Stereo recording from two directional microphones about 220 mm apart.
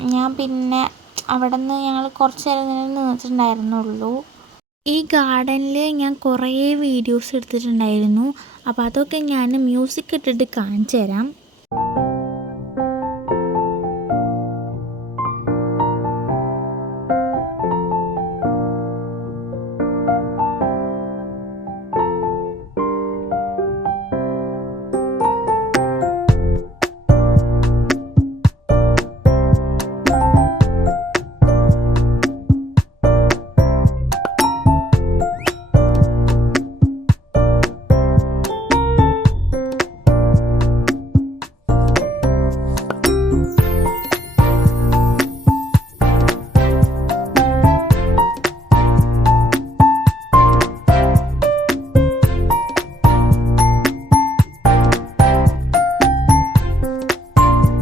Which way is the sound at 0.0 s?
25° right (ahead or behind).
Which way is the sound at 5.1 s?
30° right (ahead or behind).